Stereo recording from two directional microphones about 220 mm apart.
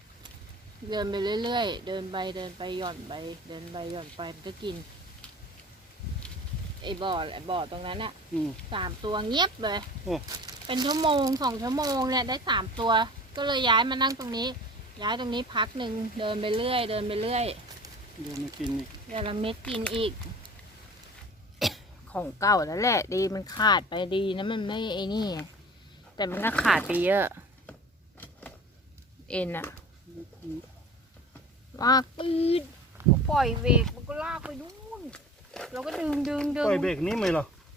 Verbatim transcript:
เดินไปเรื่อยๆเดินไปเดินไปหย่อนไปเดินไปหย่อนไปมันก็กินไอ้บ่อไอ้บ่อตรงนั้นอะสามตัวเงียบเลยเป็นชั่วโมงสองชั่วโมงเนี่ยได้สามตัวก็เลยย้ายมานั่งตรงนี้ย้ายตรงนี้พักหนึ่งเดินไปเรื่อยเดินไปเรื่อยเดินมากินอีกเดี๋ยวละเม็ดกินอีก ของเก่าแล้วแหละดีมันขาดไปดีนะมันไม่ไอ้นี่แต่มันก็ขาดไปเยอะเอ็นอะลากปืดปล่อยเบรกมันก็ลากไปนู่นเราก็ดึงดึงดึงปล่อยเบรกนี้ไหมเหรอ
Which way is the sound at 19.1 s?
25° right (ahead or behind).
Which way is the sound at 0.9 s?
20° right (ahead or behind).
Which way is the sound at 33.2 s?
Centre (ahead or behind).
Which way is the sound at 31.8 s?
15° left (ahead or behind).